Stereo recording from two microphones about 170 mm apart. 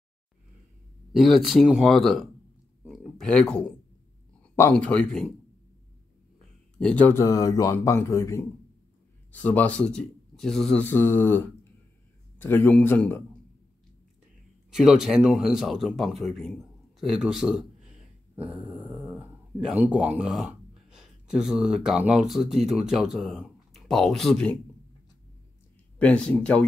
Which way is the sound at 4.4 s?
10° left (ahead or behind).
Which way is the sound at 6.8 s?
5° left (ahead or behind).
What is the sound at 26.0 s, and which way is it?
Speech, 5° left (ahead or behind).